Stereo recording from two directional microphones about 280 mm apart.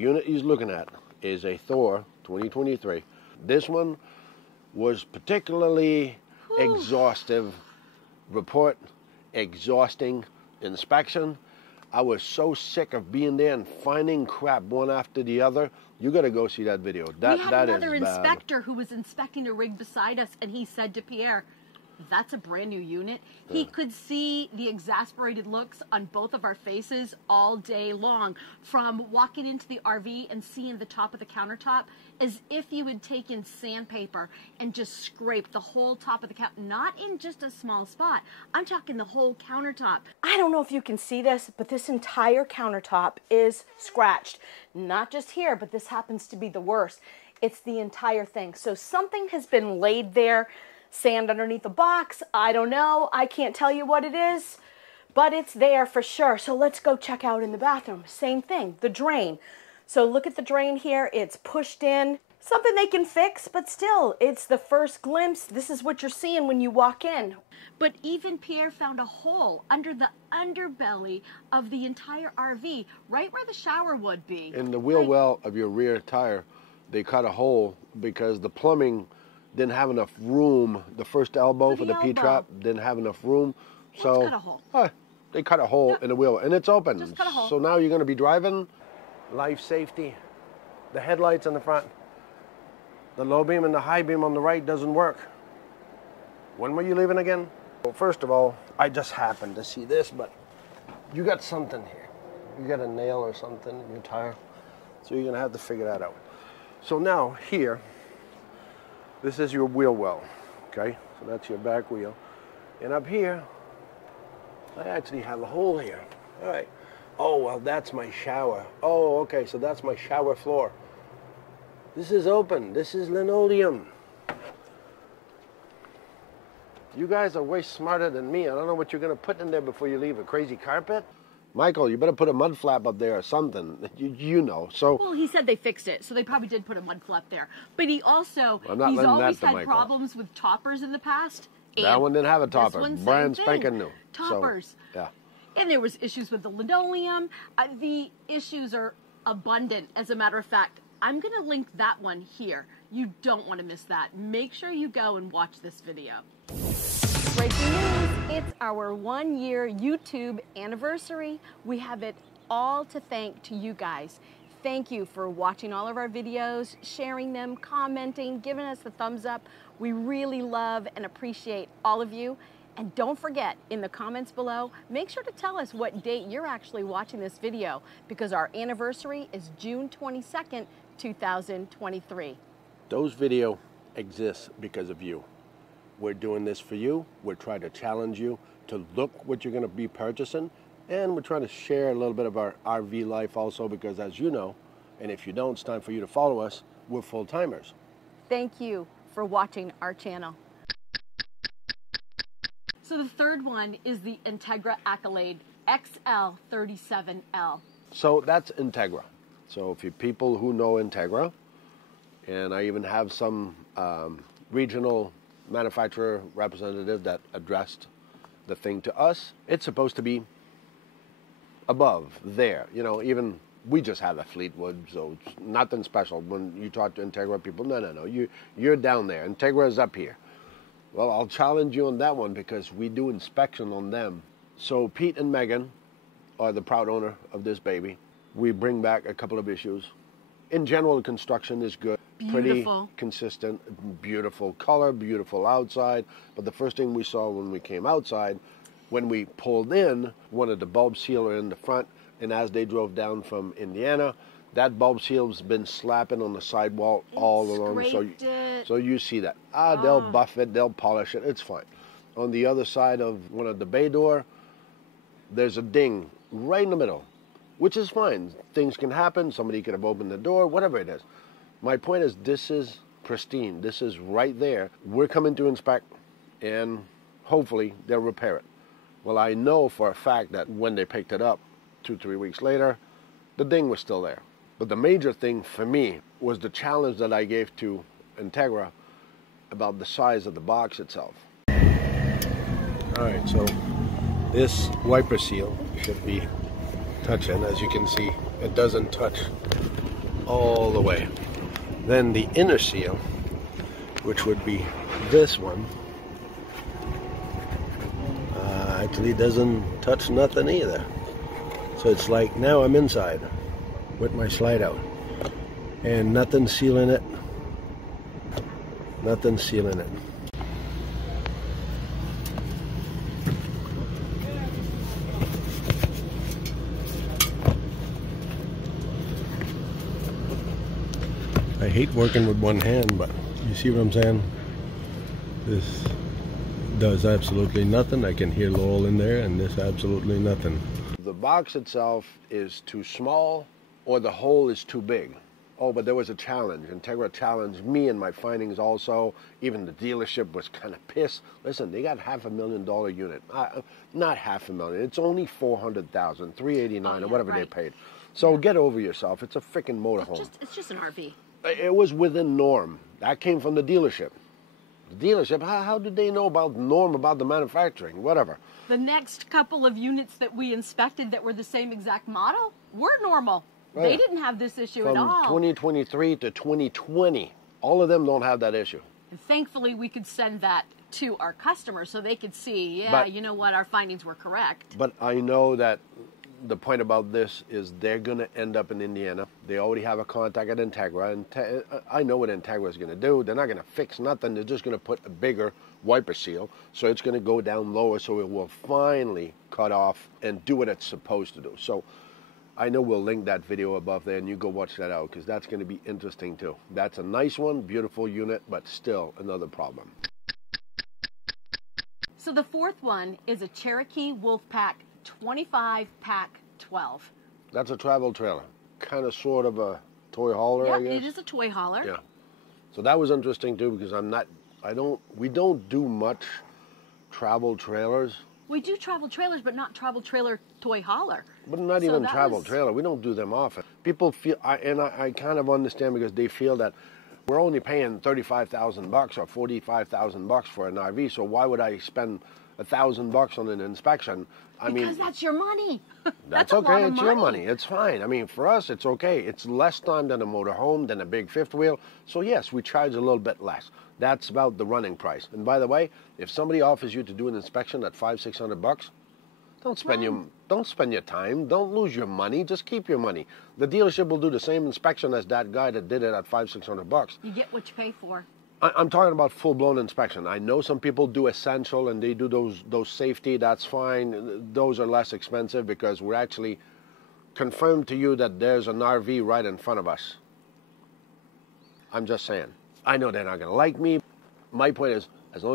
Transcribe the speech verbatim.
unit he's looking at is a Thor twenty twenty-three. This one was particularly Whew. exhaustive report, exhausting inspection. I was so sick of being there and finding crap one after the other. You got to go see that video. That we had that another is inspector bad. who was inspecting the rig beside us, and he said to Pierre, "That's a brand new unit." Yeah. He could see the exasperated looks on both of our faces all day long, from walking into the R V and seeing the top of the countertop as if you had taken sandpaper and just scraped the whole top of the counter, not in just a small spot. I'm talking the whole countertop. I don't know if you can see this, but this entire countertop is scratched. Not just here, but this happens to be the worst. It's the entire thing. So something has been laid there. Sand underneath the box, I don't know, I can't tell you what it is, but it's there for sure. So let's go check out in the bathroom. Same thing, the drain. So look at the drain here, it's pushed in. Something they can fix, but still, it's the first glimpse. This is what you're seeing when you walk in. But even Pierre found a hole under the underbelly of the entire R V, right where the shower would be. In the wheel well of your rear tire, they cut a hole because the plumbing didn't have enough room. The first elbow for the, for the P-trap didn't have enough room. Let's so cut a hole. Uh, they cut a hole yep. in the wheel, and it's open. Just cut a hole. So now you're going to be driving. Life safety. The headlights on the front. The low beam and the high beam on the right doesn't work. When were you leaving again? Well, first of all, I just happened to see this, but you got something here. You got a nail or something in your tire. So you're going to have to figure that out. So now, here, this is your wheel well, okay? So that's your back wheel. And up here, I actually have a hole here. All right. Oh, well, that's my shower. Oh, okay, so that's my shower floor. This is open. This is linoleum. You guys are way smarter than me. I don't know what you're going to put in there before you leave. A crazy carpet? Michael, you better put a mud flap up there or something. You, you know. So. Well, he said they fixed it, so they probably did put a mud flap there. But he also, he's always had Michael. problems with toppers in the past. That one didn't have a topper. Brand spanking new. Toppers. So, yeah. And there was issues with the linoleum. Uh, the issues are abundant, as a matter of fact. I'm going to link that one here. You don't want to miss that. Make sure you go and watch this video. Breaking news, it's our one year YouTube anniversary. We have it all to thank to you guys. Thank you for watching all of our videos, sharing them, commenting, giving us the thumbs up. We really love and appreciate all of you. And don't forget, in the comments below, make sure to tell us what date you're actually watching this video, because our anniversary is June twenty-second, two thousand twenty-three. Those videos exist because of you. We're doing this for you. We're trying to challenge you to look what you're going to be purchasing. And we're trying to share a little bit of our R V life also, because as you know, and if you don't, it's time for you to follow us, we're full-timers. Thank you for watching our channel. So the third one is the Integra Accolade X L thirty-seven L. So that's Integra. So if you people who know Integra, and I even have some um, regional manufacturer representative that addressed the thing to us, it's supposed to be above there. You know, even we just have a Fleetwood, so it's nothing special. When you talk to Integra people, no, no, no, you, you're down there. Integra is up here. Well, I'll challenge you on that one because we do inspection on them. So Pete and Megan are the proud owner of this baby. We bring back a couple of issues. In general, the construction is good. Beautiful. Pretty consistent, beautiful color, beautiful outside. But the first thing we saw when we came outside When we pulled in, wanted the bulb sealer in the front, and as they drove down from Indiana, that bulb seal's been slapping on the sidewall it all along. So you, so you see that. Ah, they'll oh. buff it, they'll polish it, it's fine. On the other side of one of the bay door, there's a ding right in the middle, which is fine. Things can happen, somebody could have opened the door, whatever it is. My point is, this is pristine. This is right there. We're coming to inspect, and hopefully they'll repair it. Well, I know for a fact that when they picked it up two, three weeks later, the ding was still there. But the major thing for me was the challenge that I gave to Integra about the size of the box itself. All right, so this wiper seal should be touching. As you can see, it doesn't touch all the way. Then the inner seal, which would be this one, uh, actually doesn't touch nothing either. So it's like now I'm inside with my slide out, and nothing sealing it, nothing sealing it. I hate working with one hand, but you see what I'm saying? This does absolutely nothing. I can hear Lowell in there, and this absolutely nothing. The box itself is too small, or the hole is too big. Oh, but there was a challenge. Integra challenged me and my findings also. Even the dealership was kind of pissed. Listen, they got half a million dollar unit. Uh, not half a million. It's only four hundred thousand, three eighty-nine, oh, yeah, or whatever right. they paid. So yeah. Get over yourself. It's a freaking motorhome. It's just, it's just an R V. It was within norm. That came from the dealership. The dealership, how, how did they know about norm, about the manufacturing, whatever? The next couple of units that we inspected that were the same exact model were normal. Oh, they yeah. didn't have this issue from at all. From twenty twenty-three to twenty twenty, all of them don't have that issue. And thankfully, we could send that to our customers so they could see, yeah, but, you know what, our findings were correct. But I know that the point about this is they're going to end up in Indiana. They already have a contact at Integra, and I know what Integra is going to do. They're not going to fix nothing. They're just going to put a bigger wiper seal, so it's going to go down lower, so it will finally cut off and do what it's supposed to do. So I know we'll link that video above there, and you go watch that out, because that's going to be interesting too. That's a nice one, beautiful unit, but still another problem. So the fourth one is a Cherokee Wolfpack twenty-five pack twelve. That's a travel trailer. Kind of sort of a toy hauler, yeah, I guess. It is a toy hauler. Yeah. So that was interesting too, because I'm not, I don't, we don't do much travel trailers. We do travel trailers, but not travel trailer toy hauler. But not so even travel was... trailer. We don't do them often. People feel, I, and I, I kind of understand, because they feel that we're only paying thirty-five thousand bucks or forty-five thousand bucks for an R V, so why would I spend a thousand bucks on an inspection? I because mean, because that's your money. That's, that's okay. It's money. Your money. It's fine. I mean, for us, it's okay. It's less time than a motorhome, than a big fifth wheel. So yes, we charge a little bit less. That's about the running price. And by the way, if somebody offers you to do an inspection at five, six hundred bucks, don't spend right. your don't spend your time. Don't lose your money. Just keep your money. The dealership will do the same inspection as that guy that did it at five, six hundred bucks. You get what you pay for. I'm talking about full-blown inspection. I know some people do essential and they do those those safety. That's fine. Those are less expensive, because we're actually confirmed to you that there's an R V right in front of us. I'm just saying. I know they're not going to like me. My point is,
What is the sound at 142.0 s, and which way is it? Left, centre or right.
Speech, left.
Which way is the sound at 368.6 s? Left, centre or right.
Right.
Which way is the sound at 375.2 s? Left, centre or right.
Left.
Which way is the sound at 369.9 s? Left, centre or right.
Right.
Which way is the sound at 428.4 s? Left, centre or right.
Right.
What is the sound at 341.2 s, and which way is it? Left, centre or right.
Speech, left.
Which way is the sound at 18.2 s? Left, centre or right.
Right.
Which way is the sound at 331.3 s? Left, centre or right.
Centre.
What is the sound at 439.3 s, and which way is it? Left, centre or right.
Speech, left.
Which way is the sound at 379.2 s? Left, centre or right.
Right.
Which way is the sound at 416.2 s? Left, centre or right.
Right.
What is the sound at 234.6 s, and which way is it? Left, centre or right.
Speech, left.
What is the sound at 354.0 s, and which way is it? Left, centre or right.
Speech, left.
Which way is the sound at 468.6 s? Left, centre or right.
Left.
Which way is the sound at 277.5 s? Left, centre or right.
Left.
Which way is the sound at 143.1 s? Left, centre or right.
Left.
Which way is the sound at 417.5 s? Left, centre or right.
Left.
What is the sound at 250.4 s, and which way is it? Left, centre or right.
Speech, left.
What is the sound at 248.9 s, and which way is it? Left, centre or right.
Speech, left.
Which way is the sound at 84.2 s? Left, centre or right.
Right.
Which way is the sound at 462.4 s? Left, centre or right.
Left.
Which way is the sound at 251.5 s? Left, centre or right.
Left.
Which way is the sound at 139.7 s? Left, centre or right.
Right.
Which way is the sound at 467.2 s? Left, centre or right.
Right.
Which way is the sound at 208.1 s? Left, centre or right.
Left.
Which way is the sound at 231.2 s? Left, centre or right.
Left.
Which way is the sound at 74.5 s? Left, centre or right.
Left.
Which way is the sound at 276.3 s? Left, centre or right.
Left.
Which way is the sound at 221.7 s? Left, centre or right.
Left.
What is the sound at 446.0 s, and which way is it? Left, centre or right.
Speech, right.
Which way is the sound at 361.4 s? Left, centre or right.
Left.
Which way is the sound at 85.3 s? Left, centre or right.
Left.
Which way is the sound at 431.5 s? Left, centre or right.
Left.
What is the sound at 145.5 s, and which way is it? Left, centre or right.
Speech, right.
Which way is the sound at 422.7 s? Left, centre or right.
Left.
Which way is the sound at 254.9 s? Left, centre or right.
Left.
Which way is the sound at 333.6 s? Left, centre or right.
Centre.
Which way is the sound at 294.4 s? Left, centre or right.
Centre.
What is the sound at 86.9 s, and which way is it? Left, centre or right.
Speech, right.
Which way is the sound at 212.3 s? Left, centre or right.
Left.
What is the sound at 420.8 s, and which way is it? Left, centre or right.
Speech, right.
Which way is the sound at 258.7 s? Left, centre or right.
Left.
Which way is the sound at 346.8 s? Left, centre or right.
Left.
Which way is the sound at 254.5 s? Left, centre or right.
Left.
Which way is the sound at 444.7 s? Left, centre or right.
Right.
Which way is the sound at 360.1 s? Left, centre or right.
Right.